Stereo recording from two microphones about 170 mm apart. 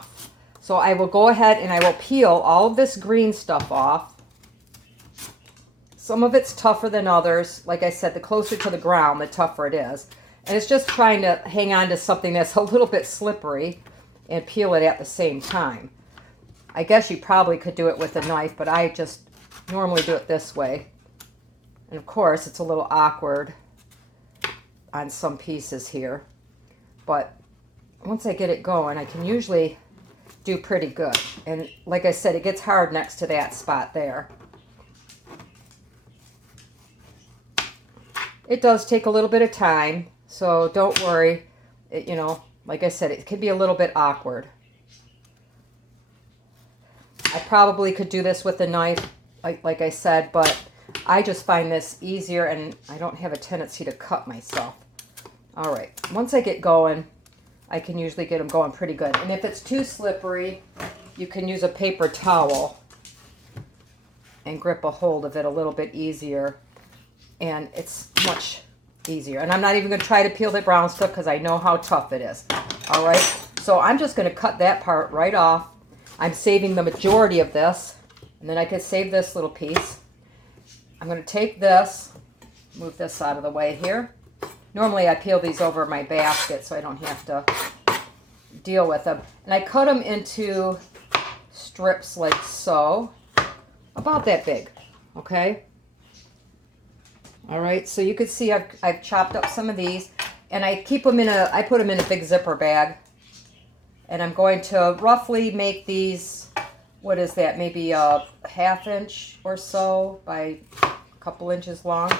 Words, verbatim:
So I will go ahead and I will peel all of this green stuff off. Some of it's tougher than others. Like I said, the closer to the ground, the tougher it is. And it's just trying to hang on to something that's a little bit slippery and peel it at the same time. I guess you probably could do it with a knife, but I just normally do it this way. And of course, it's a little awkward on some pieces here. But once I get it going, I can usually do pretty good. And like I said, it gets hard next to that spot there. It does take a little bit of time, so don't worry. It, you know, like I said, it can be a little bit awkward. I probably could do this with a knife, like, like I said, but I just find this easier and I don't have a tendency to cut myself. All right, once I get going, I can usually get them going pretty good. And if it's too slippery, you can use a paper towel and grip a hold of it a little bit easier. And it's much easier. And I'm not even going to try to peel the brown stuff because I know how tough it is. All right, so I'm just going to cut that part right off. I'm saving the majority of this, and then I can save this little piece. I'm going to take this, move this out of the way here. Normally I peel these over my basket so I don't have to deal with them. And I cut them into strips like so, about that big, okay? All right, so you can see I've, I've chopped up some of these, and I keep them in a, I put them in a big zipper bag. And I'm going to roughly make these, what is that, maybe a half inch or so by a couple inches long.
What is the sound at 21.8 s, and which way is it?
Speech, 20° right (ahead or behind).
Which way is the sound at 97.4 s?
40° right (ahead or behind).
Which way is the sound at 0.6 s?
25° right (ahead or behind).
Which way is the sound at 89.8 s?
25° right (ahead or behind).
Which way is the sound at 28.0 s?
20° right (ahead or behind).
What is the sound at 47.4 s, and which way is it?
Speech, 25° right (ahead or behind).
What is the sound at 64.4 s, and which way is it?
Speech, 20° right (ahead or behind).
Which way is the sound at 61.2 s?
25° right (ahead or behind).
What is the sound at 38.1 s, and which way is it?
Speech, 25° right (ahead or behind).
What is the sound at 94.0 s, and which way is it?
Speech, 30° right (ahead or behind).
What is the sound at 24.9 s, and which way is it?
Speech, 20° right (ahead or behind).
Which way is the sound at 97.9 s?
30° right (ahead or behind).